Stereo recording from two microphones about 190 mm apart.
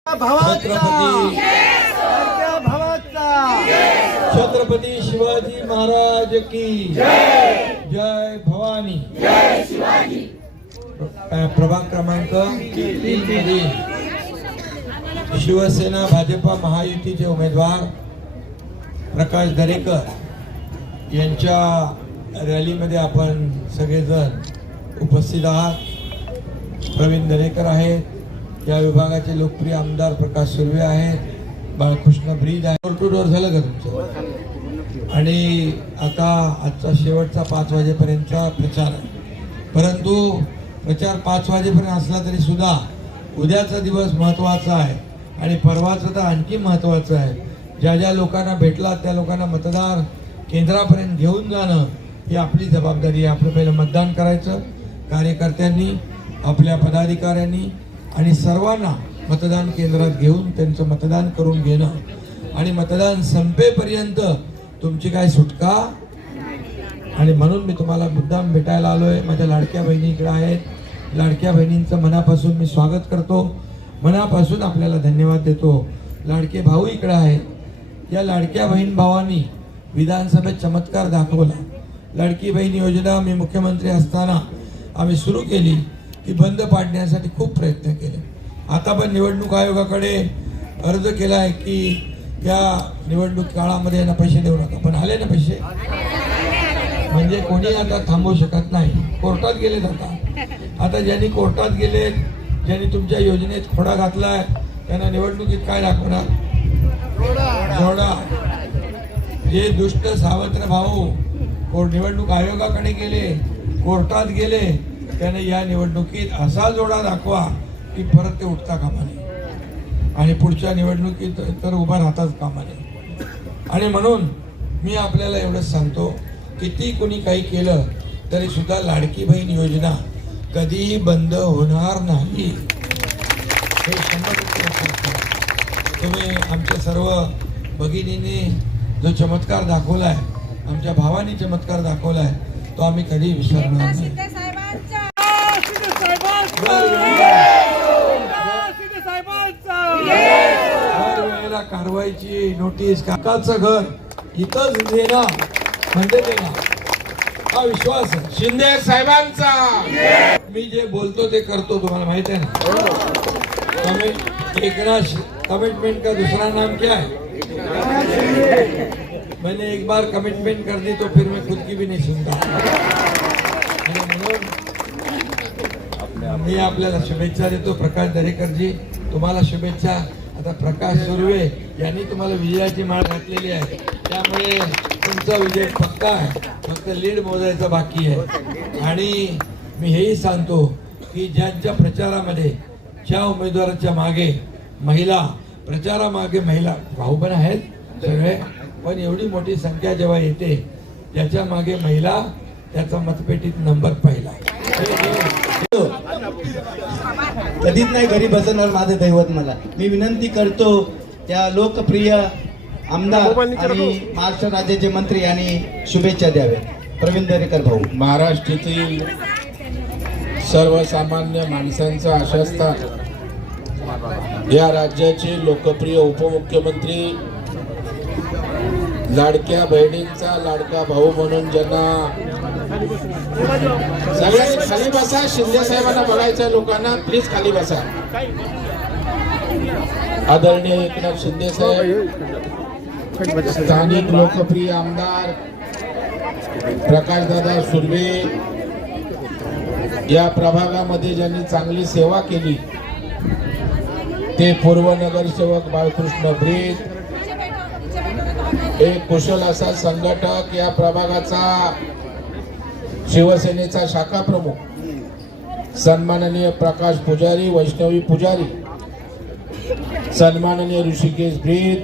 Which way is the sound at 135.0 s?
30° right (ahead or behind).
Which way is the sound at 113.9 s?
35° right (ahead or behind).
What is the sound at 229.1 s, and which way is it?
A man's voice, 35° right (ahead or behind).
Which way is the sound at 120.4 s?
35° right (ahead or behind).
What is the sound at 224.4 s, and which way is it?
Speech, 35° right (ahead or behind).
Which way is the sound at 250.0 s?
35° right (ahead or behind).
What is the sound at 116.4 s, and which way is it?
Speech, 35° right (ahead or behind).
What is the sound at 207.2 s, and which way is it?
Chatter, 35° right (ahead or behind).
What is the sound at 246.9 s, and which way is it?
A man's voice, 40° right (ahead or behind).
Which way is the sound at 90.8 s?
35° right (ahead or behind).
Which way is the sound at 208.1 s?
35° right (ahead or behind).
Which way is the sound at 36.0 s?
40° right (ahead or behind).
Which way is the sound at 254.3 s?
35° right (ahead or behind).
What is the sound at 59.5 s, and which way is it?
A man's voice, 35° right (ahead or behind).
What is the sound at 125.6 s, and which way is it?
Speech, 35° right (ahead or behind).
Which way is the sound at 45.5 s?
35° right (ahead or behind).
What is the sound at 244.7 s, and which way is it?
A man's voice, 40° right (ahead or behind).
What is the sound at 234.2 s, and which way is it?
A man's voice, 35° right (ahead or behind).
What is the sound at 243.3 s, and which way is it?
Speech, 55° right (ahead or behind).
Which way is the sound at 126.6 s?
60° right (ahead or behind).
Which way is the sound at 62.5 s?
35° right (ahead or behind).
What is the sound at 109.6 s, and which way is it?
A man's voice, 35° right (ahead or behind).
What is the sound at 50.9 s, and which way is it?
A man's voice, 35° right (ahead or behind).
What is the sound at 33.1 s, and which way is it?
A man's voice, 35° right (ahead or behind).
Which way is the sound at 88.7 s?
35° right (ahead or behind).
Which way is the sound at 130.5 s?
40° right (ahead or behind).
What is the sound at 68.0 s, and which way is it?
A man's voice, 35° right (ahead or behind).